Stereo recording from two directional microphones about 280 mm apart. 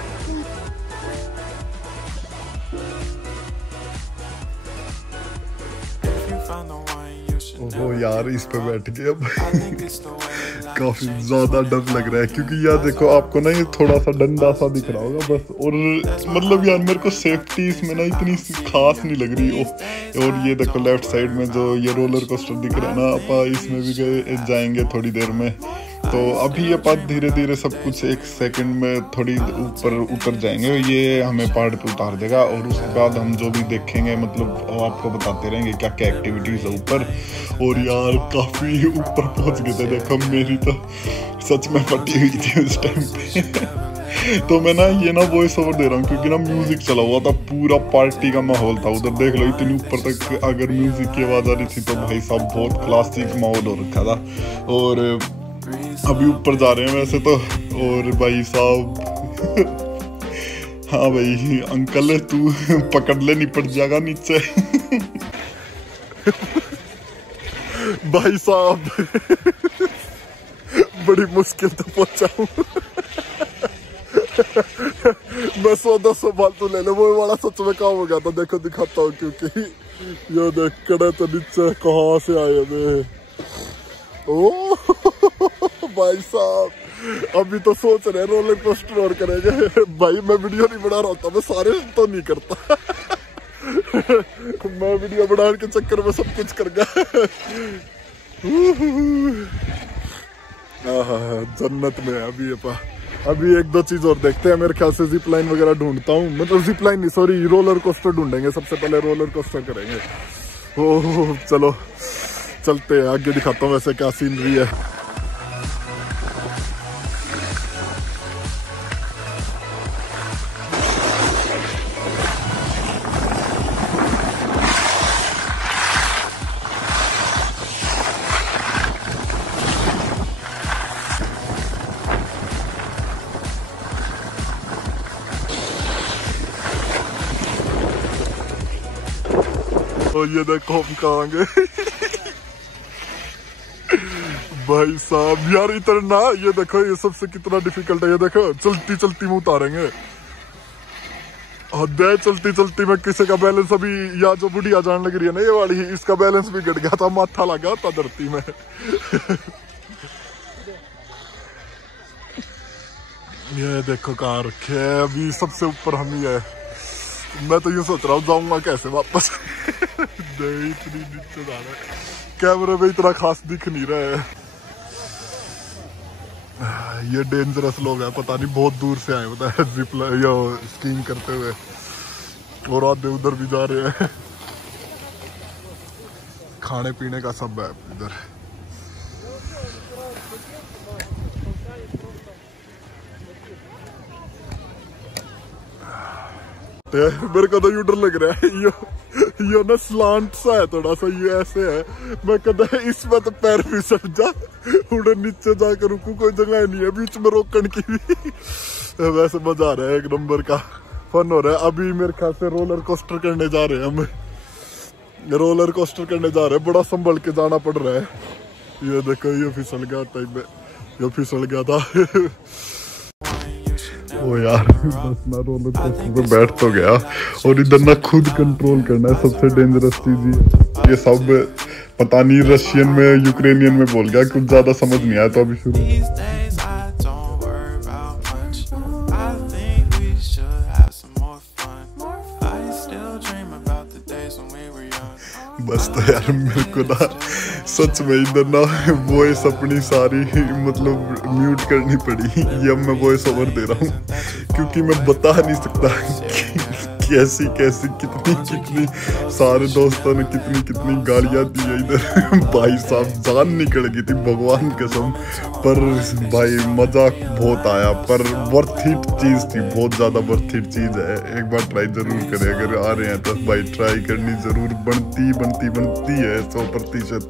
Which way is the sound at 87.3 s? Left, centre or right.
Centre.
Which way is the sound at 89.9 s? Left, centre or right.
Centre.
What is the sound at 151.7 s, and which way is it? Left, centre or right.
Speech, centre.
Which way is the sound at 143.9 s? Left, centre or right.
Centre.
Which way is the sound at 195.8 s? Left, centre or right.
Centre.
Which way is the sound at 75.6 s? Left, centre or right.
Centre.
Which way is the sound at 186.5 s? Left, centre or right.
Centre.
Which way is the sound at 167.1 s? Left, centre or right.
Centre.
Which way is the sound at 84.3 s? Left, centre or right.
Centre.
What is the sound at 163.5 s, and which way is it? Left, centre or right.
Speech, centre.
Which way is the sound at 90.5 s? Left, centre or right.
Centre.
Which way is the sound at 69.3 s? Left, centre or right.
Centre.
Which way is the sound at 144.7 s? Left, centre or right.
Centre.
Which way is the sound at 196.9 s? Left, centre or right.
Centre.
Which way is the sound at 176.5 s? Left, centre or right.
Centre.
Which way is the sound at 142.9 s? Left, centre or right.
Right.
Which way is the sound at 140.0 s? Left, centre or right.
Centre.